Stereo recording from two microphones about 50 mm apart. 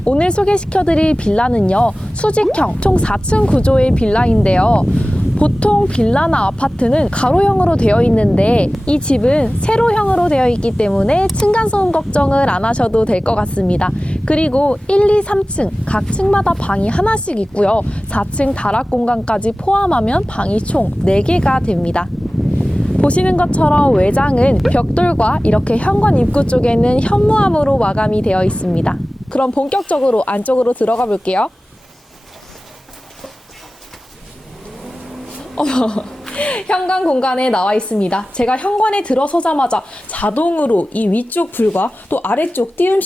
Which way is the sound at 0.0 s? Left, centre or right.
Left.